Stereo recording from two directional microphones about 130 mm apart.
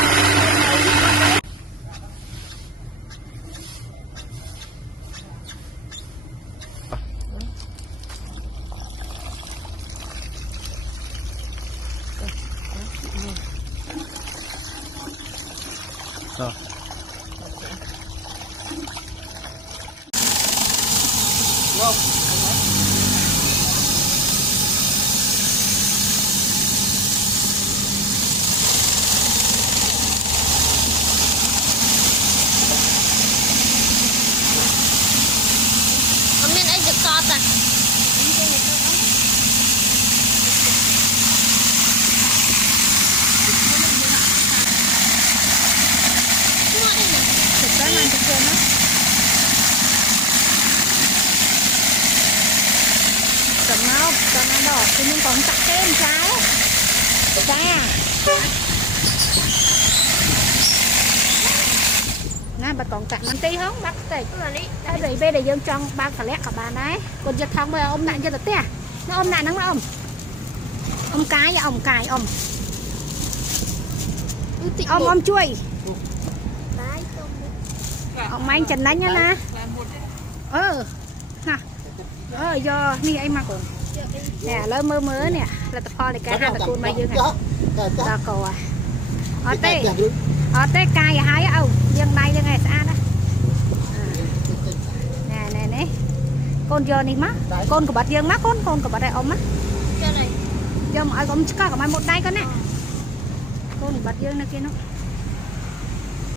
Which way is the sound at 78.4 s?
20° right (ahead or behind).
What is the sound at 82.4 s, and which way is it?
Speech, 20° right (ahead or behind).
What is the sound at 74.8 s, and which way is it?
Speech, 15° right (ahead or behind).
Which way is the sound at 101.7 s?
Centre (ahead or behind).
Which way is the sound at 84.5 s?
15° right (ahead or behind).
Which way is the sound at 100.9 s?
20° right (ahead or behind).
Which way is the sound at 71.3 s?
25° right (ahead or behind).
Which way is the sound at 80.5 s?
20° right (ahead or behind).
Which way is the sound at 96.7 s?
10° right (ahead or behind).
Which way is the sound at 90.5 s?
10° right (ahead or behind).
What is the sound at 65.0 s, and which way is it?
Speech, 15° right (ahead or behind).